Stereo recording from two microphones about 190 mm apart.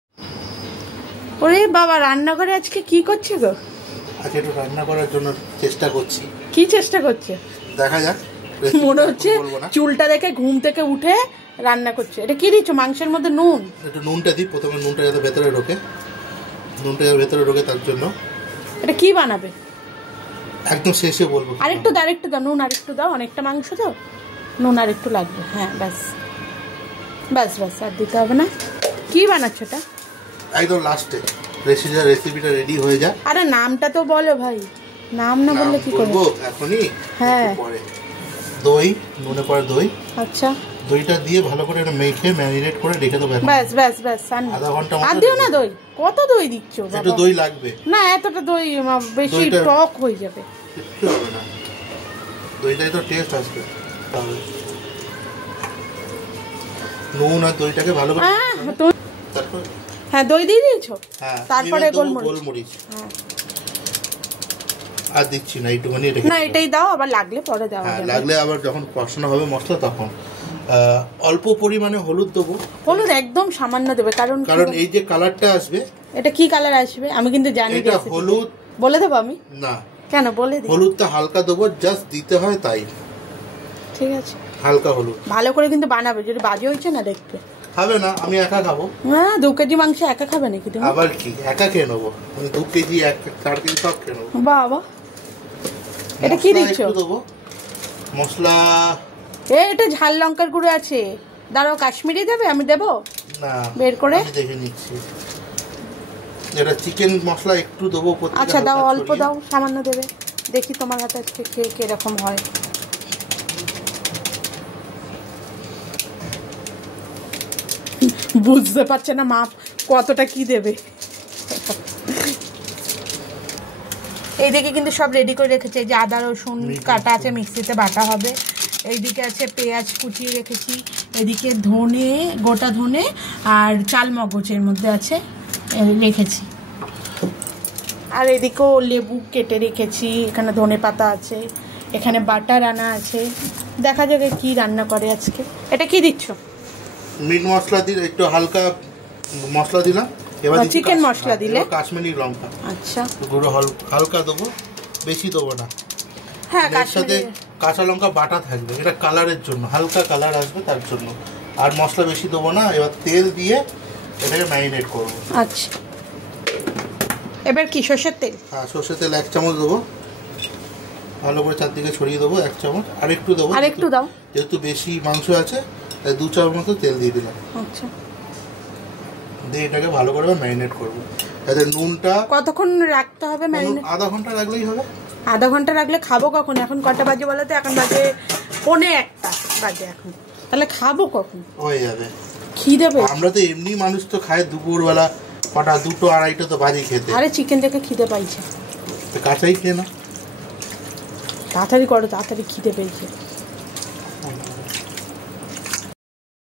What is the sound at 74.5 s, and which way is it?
Speech, 45° left (ahead or behind).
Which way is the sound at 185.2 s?
15° left (ahead or behind).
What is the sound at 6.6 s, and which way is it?
A woman's voice, 10° left (ahead or behind).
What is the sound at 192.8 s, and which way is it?
Speech, 20° left (ahead or behind).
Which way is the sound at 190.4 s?
25° left (ahead or behind).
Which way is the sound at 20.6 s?
50° left (ahead or behind).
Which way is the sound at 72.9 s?
15° left (ahead or behind).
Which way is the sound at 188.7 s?
10° right (ahead or behind).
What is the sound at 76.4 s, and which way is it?
A woman's voice, 25° left (ahead or behind).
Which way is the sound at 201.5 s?
20° left (ahead or behind).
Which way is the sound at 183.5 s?
15° left (ahead or behind).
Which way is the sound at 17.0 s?
50° left (ahead or behind).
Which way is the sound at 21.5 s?
20° left (ahead or behind).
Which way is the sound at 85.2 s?
10° left (ahead or behind).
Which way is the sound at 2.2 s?
10° left (ahead or behind).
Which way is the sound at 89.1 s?
20° left (ahead or behind).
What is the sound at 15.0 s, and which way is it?
Speech, 55° left (ahead or behind).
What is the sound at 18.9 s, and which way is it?
A woman's voice, 15° left (ahead or behind).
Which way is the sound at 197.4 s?
5° left (ahead or behind).